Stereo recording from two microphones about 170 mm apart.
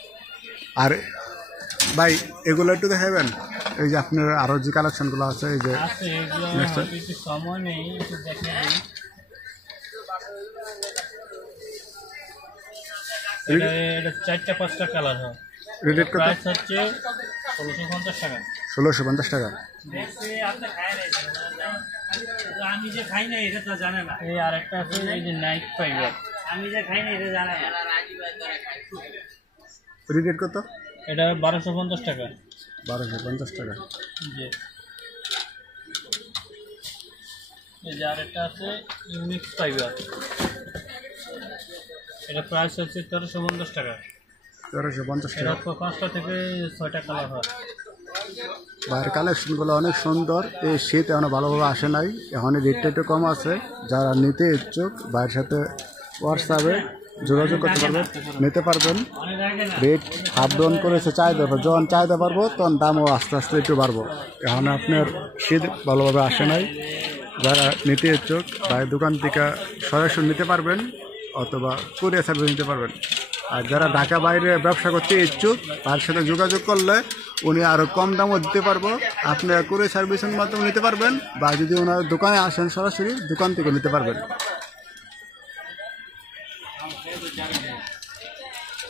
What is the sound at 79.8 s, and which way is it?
Speech, 20° right (ahead or behind).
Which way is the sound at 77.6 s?
10° right (ahead or behind).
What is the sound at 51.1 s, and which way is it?
Speech, 5° right (ahead or behind).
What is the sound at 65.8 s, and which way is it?
Speech, 10° left (ahead or behind).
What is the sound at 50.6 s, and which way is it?
Speech, 25° right (ahead or behind).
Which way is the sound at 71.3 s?
5° right (ahead or behind).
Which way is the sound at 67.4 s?
Centre (ahead or behind).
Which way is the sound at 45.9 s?
25° left (ahead or behind).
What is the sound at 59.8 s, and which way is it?
Speech, 20° right (ahead or behind).